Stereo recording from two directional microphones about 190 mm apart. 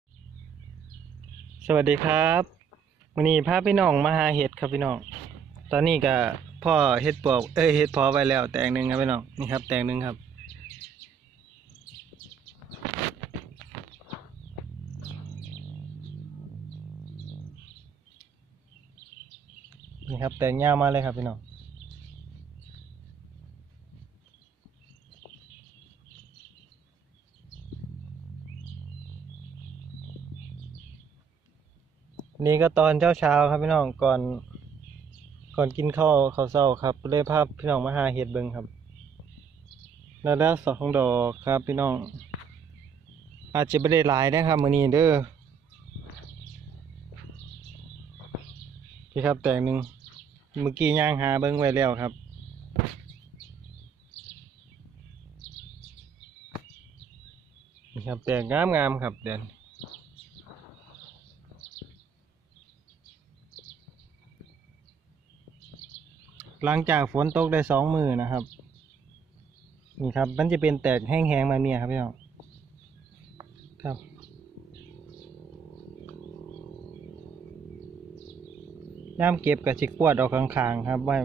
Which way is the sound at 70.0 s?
5° right (ahead or behind).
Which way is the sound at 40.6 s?
10° right (ahead or behind).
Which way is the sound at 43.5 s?
10° right (ahead or behind).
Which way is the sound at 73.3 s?
20° right (ahead or behind).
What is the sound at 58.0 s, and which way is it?
Speech, 10° right (ahead or behind).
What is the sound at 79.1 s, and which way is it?
Speech, 10° right (ahead or behind).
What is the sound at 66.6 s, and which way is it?
Speech, 10° right (ahead or behind).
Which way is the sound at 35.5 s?
10° right (ahead or behind).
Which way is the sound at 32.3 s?
15° right (ahead or behind).